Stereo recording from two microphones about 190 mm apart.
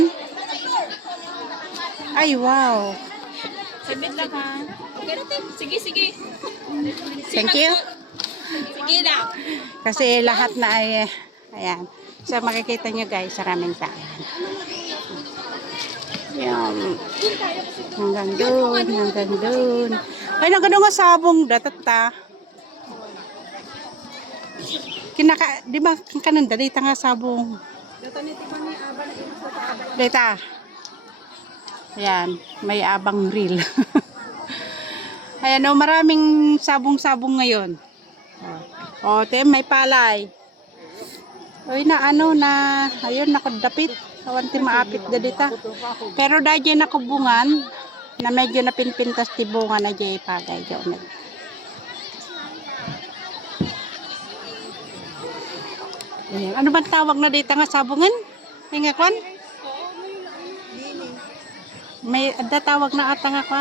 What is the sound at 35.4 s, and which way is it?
Speech, 10° right (ahead or behind).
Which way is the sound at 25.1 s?
45° right (ahead or behind).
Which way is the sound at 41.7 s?
20° right (ahead or behind).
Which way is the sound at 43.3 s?
15° right (ahead or behind).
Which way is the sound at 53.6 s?
35° right (ahead or behind).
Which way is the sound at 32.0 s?
20° right (ahead or behind).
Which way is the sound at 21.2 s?
20° right (ahead or behind).